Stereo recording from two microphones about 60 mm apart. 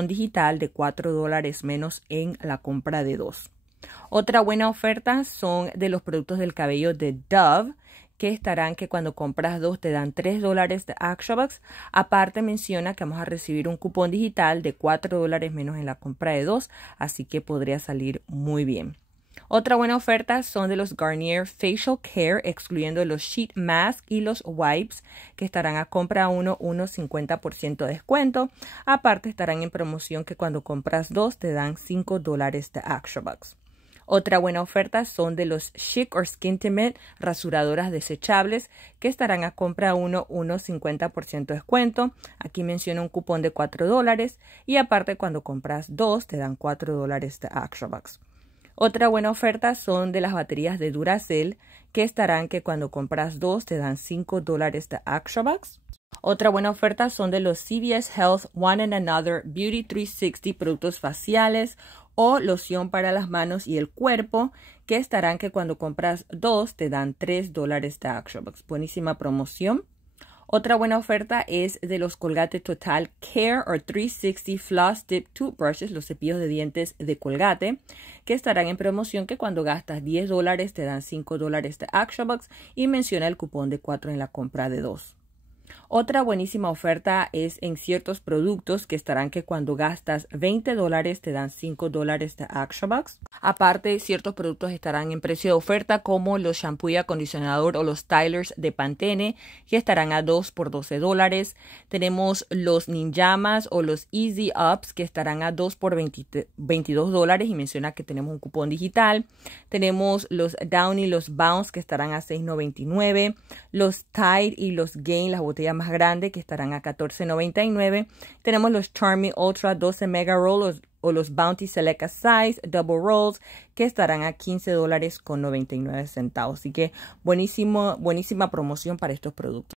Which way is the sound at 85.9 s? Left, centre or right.
Right.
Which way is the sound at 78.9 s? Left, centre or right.
Centre.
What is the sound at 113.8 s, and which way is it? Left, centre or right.
Speech, right.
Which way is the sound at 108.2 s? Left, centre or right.
Right.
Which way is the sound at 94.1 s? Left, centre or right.
Centre.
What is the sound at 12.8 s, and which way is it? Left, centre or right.
Speech, right.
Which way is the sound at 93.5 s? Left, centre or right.
Right.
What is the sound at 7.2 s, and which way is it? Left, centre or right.
Speech, right.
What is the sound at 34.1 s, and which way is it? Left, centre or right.
Speech, right.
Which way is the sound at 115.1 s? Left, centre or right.
Right.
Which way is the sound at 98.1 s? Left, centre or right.
Right.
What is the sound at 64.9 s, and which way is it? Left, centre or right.
Speech, right.